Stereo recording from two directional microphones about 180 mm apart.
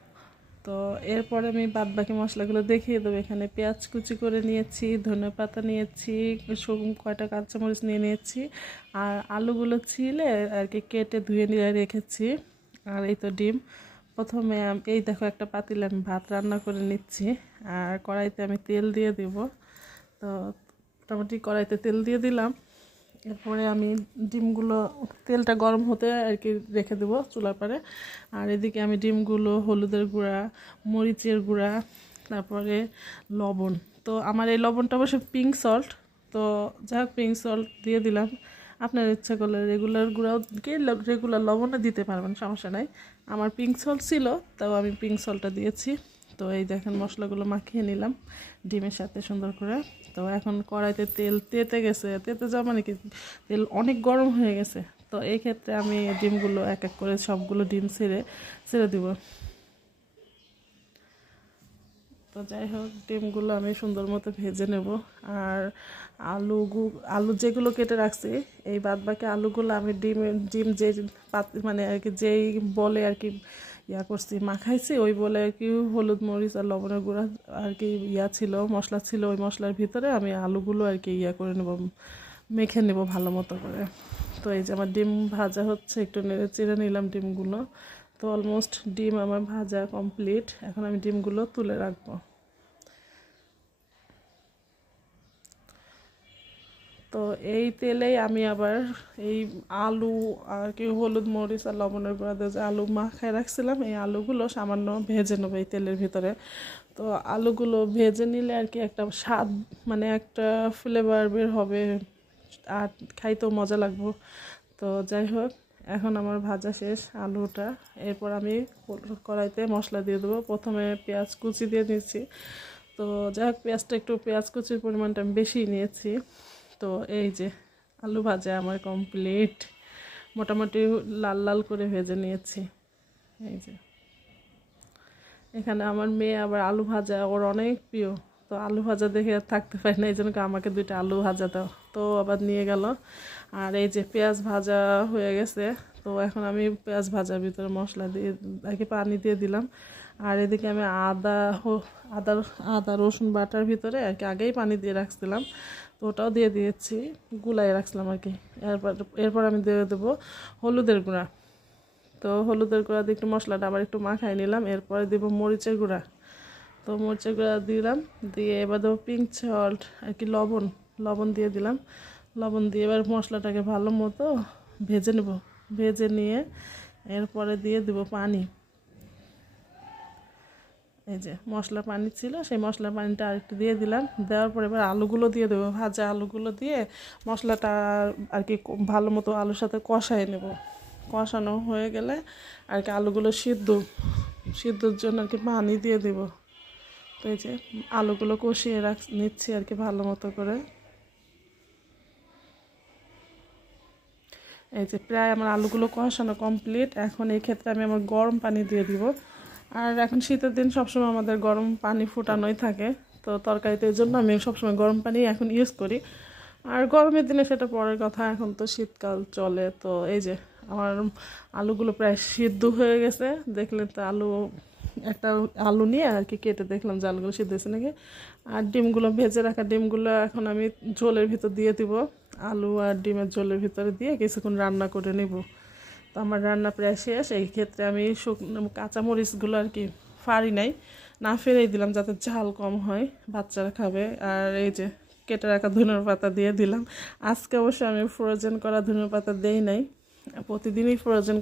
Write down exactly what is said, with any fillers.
তো এরপরে আমি বাদ বাকি মশলাগুলো দেখিয়ে দেবো। এখানে পেঁয়াজ কুচি করে নিয়েছি, ধনেপাতা নিয়েছি, কয়টা কাঁচামরিচ নিয়ে নিয়েছি, আর আলুগুলো ছিলে আর কি কেটে ধুয়ে নিয়ে রেখেছি। আর এই তো ডিম। প্রথমে এই দেখো একটা পাতিলে আমি ভাত রান্না করে নিচ্ছি, আর কড়াইতে আমি তেল দিয়ে দেব। তো মোটামুটি কড়াইতে তেল দিয়ে দিলাম। এরপরে আমি ডিমগুলো তেলটা গরম হতে আর কি রেখে দেবো চুলার পারে। আর এদিকে আমি ডিমগুলো হলুদের গুঁড়া, মরিচের গুঁড়া, তারপরে লবণ, তো আমার এই লবণটা অবশ্য পিঙ্ক সল্ট, তো যাই হোক পিঙ্ক সল্ট দিয়ে দিলাম। আপনার ইচ্ছা করলে রেগুলার গুঁড়াও কি রেগুলার লবণও দিতে পারবেন, সমস্যা নাই। আমার পিঙ্ক সল্ট ছিল, তাও আমি পিঙ্ক সল্টটা দিয়েছি। তো এই দেখেন মশলাগুলো মাখিয়ে নিলাম ডিমের সাথে সুন্দর করে। তো এখন কড়াইতে তেল তেতে গেছে, তেতে যাওয়া মানে কি তেল অনেক গরম হয়ে গেছে। তো এই ক্ষেত্রে আমি ডিমগুলো এক এক করে সবগুলো ডিম ছেড়ে ছেড়ে দিব। তো যাই হোক ডিমগুলো আমি সুন্দর মতো ভেজে নেব। আর আলু আলু যেগুলো কেটে রাখছি, এই বাদ বাকি আলুগুলো আমি ডিম ডিম যে পাতি মানে আর কি যেই বলে আর কি ইয়া করছি মাখাইছি, ওই বলে আর কি হলুদ মরিচ আর লবণের গুঁড়া আর কি ইয়া ছিল, মশলা ছিল, ওই মশলার ভিতরে আমি আলুগুলো আর কি ইয়া করে নেব, মেখে নেব ভালো মতো করে। তো এই যে আমার ডিম ভাজা হচ্ছে, একটু নেড়ে চেড়ে নিলাম ডিমগুলো। তো অলমোস্ট ডিম আমার ভাজা কমপ্লিট। এখন আমি ডিমগুলো তুলে রাখবো। তো এই তেলেই আমি আবার এই আলু আর কি হলুদ মরিচ আর লবণের গুঁড়া দিয়ে যে আলু মাখায় রাখছিলাম, এই আলুগুলো সামান্য ভেজে নেবো এই তেলের ভিতরে। তো আলুগুলো ভেজে নিলে আর কি একটা স্বাদ মানে একটা ফ্লেভার বের হবে, আর খাইতেও মজা লাগবে। তো যাই হোক এখন আমার ভাজা শেষ আলুটা। এরপর আমি কড়াইতে মশলা দিয়ে দেবো। প্রথমে পেঁয়াজ কুচি দিয়ে দিচ্ছি। তো যাই হোক পেঁয়াজটা একটু পেঁয়াজ কুচির পরিমাণটা আমি বেশি নিয়েছি। তো এই যে আলু ভাজা আমার কমপ্লিট, মোটামুটি লাল লাল করে ভেজে নিয়েছি। এই যে এখানে আমার মেয়ে আবার আলু ভাজা ওর অনেক প্রিয়, তো আলু ভাজা দেখে আর থাকতে পারি না, এই জন্য আমাকে দুইটা আলু ভাজা দাও, তো আবার নিয়ে গেল। আর এই যে পেঁয়াজ ভাজা হয়ে গেছে। তো এখন আমি পেঁয়াজ ভাজার ভিতরে মশলা দিয়ে আর কি পানি দিয়ে দিলাম। আর এদিকে আমি আদা আদা আদা রসুন বাটার ভিতরে আর কি আগেই পানি দিয়ে রাখছিলাম, তো ওটাও দিয়ে দিয়েছি, গুলাই রাখছিলাম আর কি। এরপর এরপর আমি দিয়ে দেবো হলুদের গুঁড়া। তো হলুদের গুঁড়া দিয়ে একটু মশলাটা আবার একটু মাখাই নিলাম। এরপরে দেবো মরিচের গুঁড়া। তো মরিচের গুঁড়া দিলাম, দিয়ে এবার দেবো পিঙ্ক সল্ট আর কি লবণ লবণ দিয়ে দিলাম। লবণ দিয়ে এবার মশলাটাকে ভালো মতো ভেজে নেব। ভেজে নিয়ে এরপরে দিয়ে দেবো পানি। এই যে মশলা পানি ছিল, সেই মশলা পানিটা আরেকটু দিয়ে দিলাম। দেওয়ার পরে এবার আলুগুলো দিয়ে দেবো। ভাজা আলুগুলো দিয়ে মশলাটা আর কি ভালো মতো আলুর সাথে কষাই নেব। কষানো হয়ে গেলে আর কি আলুগুলো সিদ্ধ সিদ্ধর জন্য আর কি পানি দিয়ে দেব। তো এই যে আলুগুলো কষিয়ে রাখ নিচ্ছি আর কি ভালো মতো করে। এই যে প্রায় আমার আলুগুলো কষানো কমপ্লিট। এখন এই ক্ষেত্রে আমি আমার গরম পানি দিয়ে দিব। আর এখন শীতের দিন সবসময় আমাদের গরম পানি ফুটানোই থাকে, তো তরকারিতে এই জন্য আমি সবসময় গরম পানি এখন ইউজ করি। আর গরমের দিনে সেটা পরের কথা, এখন তো শীতকাল চলে। তো এই যে আমার আলুগুলো প্রায় সিদ্ধ হয়ে গেছে। দেখলেন তো আলু একটা আলু নিয়ে আর কি কেটে দেখলাম যে আলুগুলো সিদ্ধ হয়েছে নাকি। আর ডিমগুলো ভেজে রাখা ডিমগুলো এখন আমি ঝোলের ভিতর দিয়ে দিব। আলু আর ডিমের ঝোলের ভিতরে দিয়ে কিছুক্ষণ রান্না করে নেব। তো আমার রান্না প্রায় শেষ। এই ক্ষেত্রে আমি শুকনো কাঁচামরিচগুলো আর কি ফাড়ি নাই, না ফেলেই দিলাম যাতে ঝাল কম হয়, বাচ্চারা খাবে। আর এই যে কেটে রাখা ধনের পাতা দিয়ে দিলাম। আজকে অবশ্য আমি ফ্রোজেন করা ধনের পাতা দেই নাই, প্রতিদিনই ফ্রোজেন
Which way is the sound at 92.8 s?
15° right (ahead or behind).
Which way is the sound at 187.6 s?
10° right (ahead or behind).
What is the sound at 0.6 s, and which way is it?
Speech, 10° right (ahead or behind).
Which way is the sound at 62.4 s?
5° right (ahead or behind).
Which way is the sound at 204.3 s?
10° right (ahead or behind).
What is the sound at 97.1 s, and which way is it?
Speech, 10° right (ahead or behind).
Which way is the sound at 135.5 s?
10° right (ahead or behind).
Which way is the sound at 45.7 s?
5° right (ahead or behind).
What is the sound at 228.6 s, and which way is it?
Speech, 10° right (ahead or behind).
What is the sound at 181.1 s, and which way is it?
Speech, 10° right (ahead or behind).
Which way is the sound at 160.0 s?
Centre (ahead or behind).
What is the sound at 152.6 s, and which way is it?
Speech, 30° right (ahead or behind).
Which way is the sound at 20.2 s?
15° right (ahead or behind).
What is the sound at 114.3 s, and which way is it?
Speech, 5° right (ahead or behind).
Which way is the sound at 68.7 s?
15° right (ahead or behind).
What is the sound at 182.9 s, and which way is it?
Speech, 10° right (ahead or behind).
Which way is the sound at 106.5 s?
10° left (ahead or behind).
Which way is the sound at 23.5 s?
20° right (ahead or behind).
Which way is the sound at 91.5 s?
5° right (ahead or behind).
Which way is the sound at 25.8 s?
10° left (ahead or behind).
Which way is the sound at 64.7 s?
Centre (ahead or behind).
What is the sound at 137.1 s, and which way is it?
Speech, 5° right (ahead or behind).